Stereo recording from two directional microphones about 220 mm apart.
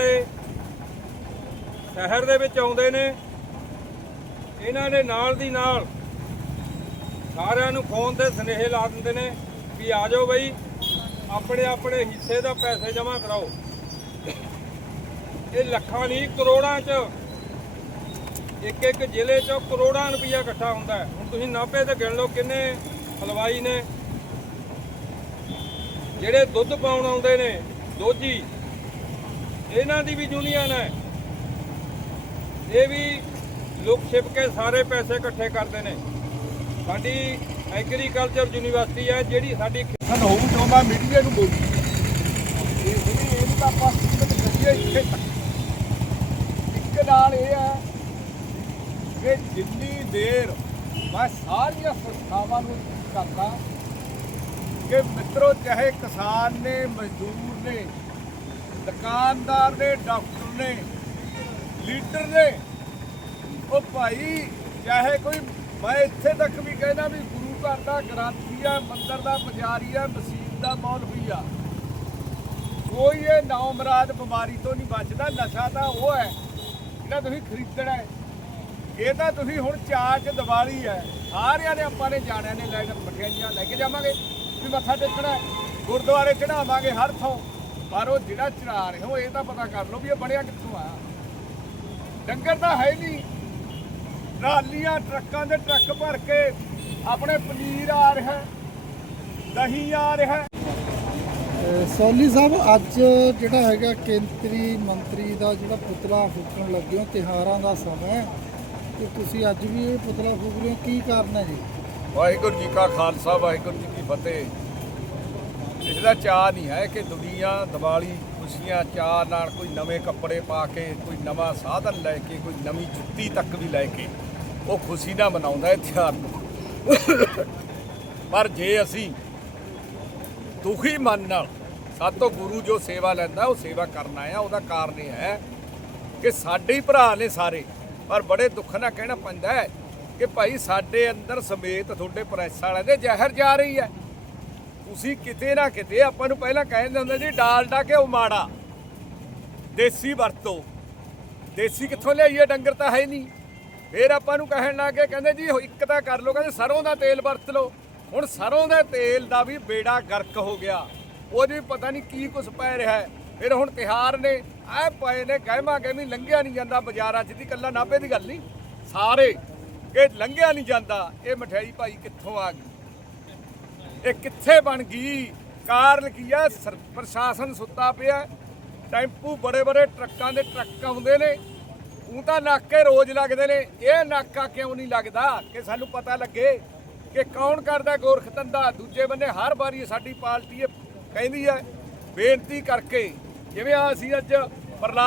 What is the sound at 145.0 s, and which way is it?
Speech, centre (ahead or behind).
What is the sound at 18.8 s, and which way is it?
Speech, 5° right (ahead or behind).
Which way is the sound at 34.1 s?
5° right (ahead or behind).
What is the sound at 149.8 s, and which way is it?
Speech, centre (ahead or behind).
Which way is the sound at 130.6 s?
Centre (ahead or behind).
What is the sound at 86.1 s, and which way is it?
Speech, centre (ahead or behind).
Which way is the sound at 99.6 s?
5° left (ahead or behind).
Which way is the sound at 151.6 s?
Centre (ahead or behind).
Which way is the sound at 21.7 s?
10° right (ahead or behind).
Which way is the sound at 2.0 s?
10° right (ahead or behind).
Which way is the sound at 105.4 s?
45° right (ahead or behind).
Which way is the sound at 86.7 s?
Centre (ahead or behind).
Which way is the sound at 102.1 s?
45° right (ahead or behind).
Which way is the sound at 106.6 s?
45° right (ahead or behind).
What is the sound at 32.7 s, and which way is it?
Speech, 5° right (ahead or behind).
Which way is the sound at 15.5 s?
5° right (ahead or behind).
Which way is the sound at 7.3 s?
5° right (ahead or behind).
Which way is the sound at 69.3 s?
Centre (ahead or behind).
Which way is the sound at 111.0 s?
45° right (ahead or behind).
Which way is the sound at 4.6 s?
5° right (ahead or behind).